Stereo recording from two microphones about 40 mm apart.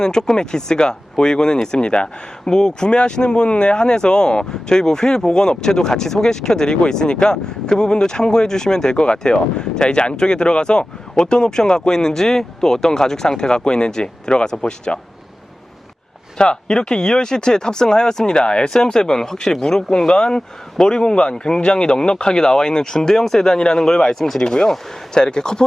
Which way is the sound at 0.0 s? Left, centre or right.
Centre.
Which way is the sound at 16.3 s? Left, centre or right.
Left.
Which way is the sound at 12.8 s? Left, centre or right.
Centre.